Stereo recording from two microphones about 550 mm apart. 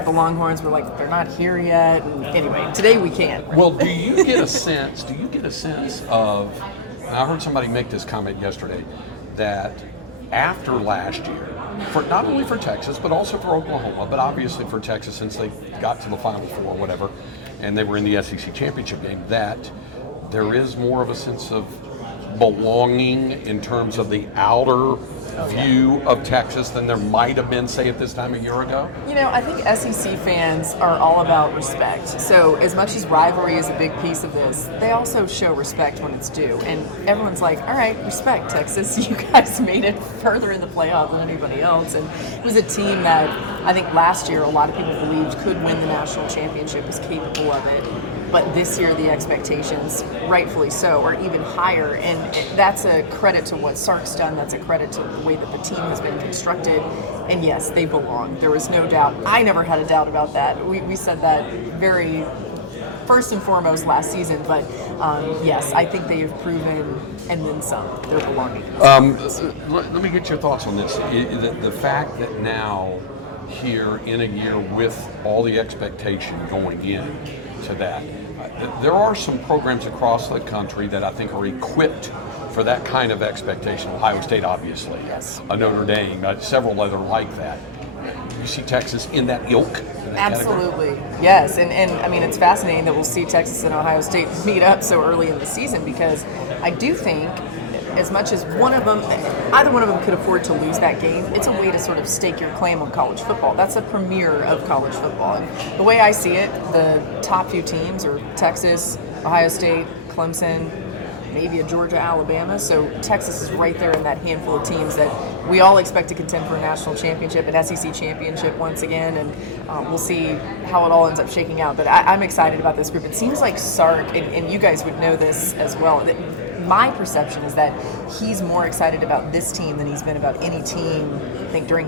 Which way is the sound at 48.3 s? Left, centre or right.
Right.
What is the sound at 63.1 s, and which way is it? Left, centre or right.
A woman's voice, right.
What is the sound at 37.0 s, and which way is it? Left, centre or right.
A woman's voice, right.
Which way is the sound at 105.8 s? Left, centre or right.
Right.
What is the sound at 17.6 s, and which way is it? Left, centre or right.
Speech, left.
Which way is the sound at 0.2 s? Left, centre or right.
Right.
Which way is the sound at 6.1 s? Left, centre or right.
Left.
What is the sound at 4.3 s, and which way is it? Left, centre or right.
Speech, left.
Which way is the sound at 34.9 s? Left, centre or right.
Right.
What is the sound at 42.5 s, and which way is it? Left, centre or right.
A woman's voice, right.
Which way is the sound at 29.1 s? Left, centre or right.
Right.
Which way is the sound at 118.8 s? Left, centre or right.
Right.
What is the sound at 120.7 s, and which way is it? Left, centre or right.
A woman's voice, right.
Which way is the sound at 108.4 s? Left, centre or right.
Right.